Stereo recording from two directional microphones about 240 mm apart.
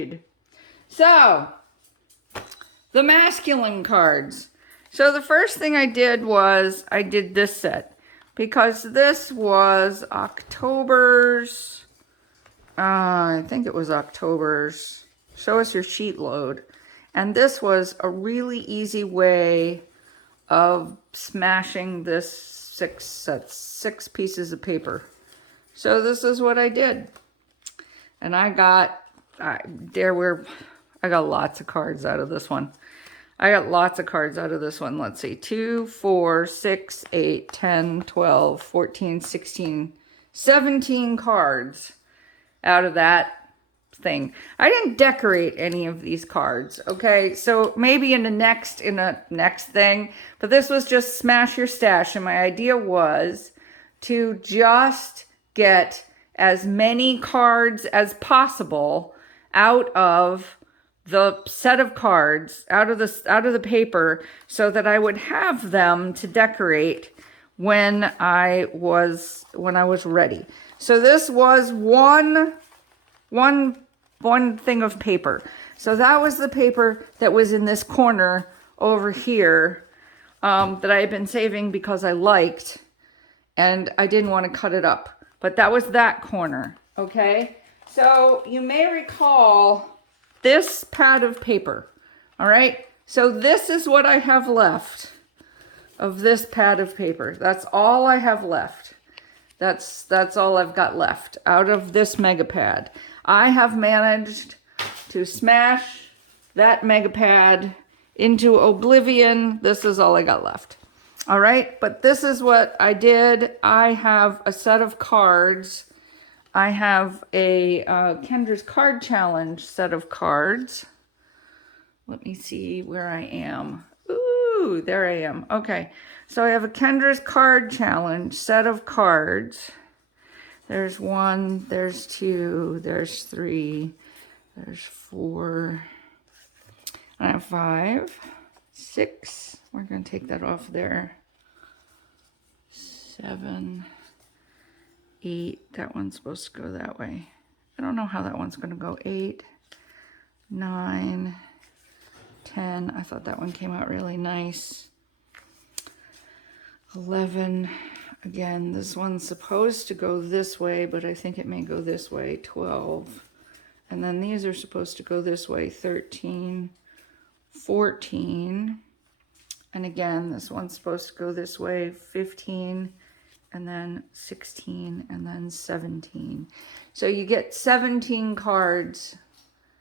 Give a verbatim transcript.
So, the masculine cards. So the first thing I did was I did this set because this was October's, uh, I think it was October's, show us your sheet load. And this was a really easy way of smashing this six sets, six pieces of paper. So this is what I did. And I got, I, there were, I got lots of cards out of this one. I got lots of cards out of this one. Let's see, two, four, six, eight, ten, twelve, fourteen, sixteen, seventeen cards out of that thing. I didn't decorate any of these cards, okay? So maybe in the next, in a next thing, but this was just smash your stash. And my idea was to just get as many cards as possible out of the set of cards, out of the out of the paper, so that I would have them to decorate when I was when I was ready. So this was one one one thing of paper. So that was the paper that was in this corner over here um, that I had been saving because I liked, and I didn't want to cut it up. But that was that corner, okay? So you may recall this pad of paper, all right? So this is what I have left of this pad of paper. That's all I have left. That's, that's all I've got left out of this mega pad. I have managed to smash that mega pad into oblivion. This is all I got left. All right, but this is what I did. I have a set of cards. I have a uh, Kendra's Card Challenge set of cards. Let me see where I am. Ooh, there I am. Okay, so I have a Kendra's Card Challenge set of cards. There's one, there's two, there's three, there's four, I have five, six. We're going to take that off there. Seven, eight. That one's supposed to go that way. I don't know how that one's going to go. Eight, nine, ten. I thought that one came out really nice. eleven. Again, this one's supposed to go this way, but I think it may go this way. twelve. And then these are supposed to go this way. thirteen, fourteen. And again, this one's supposed to go this way. fifteen, and then sixteen, and then seventeen. So you get seventeen cards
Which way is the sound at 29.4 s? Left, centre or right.
Centre.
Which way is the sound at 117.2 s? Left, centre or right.
Centre.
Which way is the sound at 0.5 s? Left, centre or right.
Left.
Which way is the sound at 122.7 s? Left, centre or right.
Centre.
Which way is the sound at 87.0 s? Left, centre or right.
Left.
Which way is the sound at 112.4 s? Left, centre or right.
Centre.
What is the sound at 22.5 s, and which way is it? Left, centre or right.
Speech, centre.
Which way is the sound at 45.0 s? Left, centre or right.
Centre.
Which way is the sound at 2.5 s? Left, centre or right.
Right.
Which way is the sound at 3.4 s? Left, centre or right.
Right.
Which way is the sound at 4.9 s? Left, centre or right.
Centre.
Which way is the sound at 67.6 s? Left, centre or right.
Centre.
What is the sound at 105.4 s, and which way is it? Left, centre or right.
Speech, right.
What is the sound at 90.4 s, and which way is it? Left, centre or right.
Speech, centre.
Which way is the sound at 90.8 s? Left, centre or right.
Centre.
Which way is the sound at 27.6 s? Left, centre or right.
Right.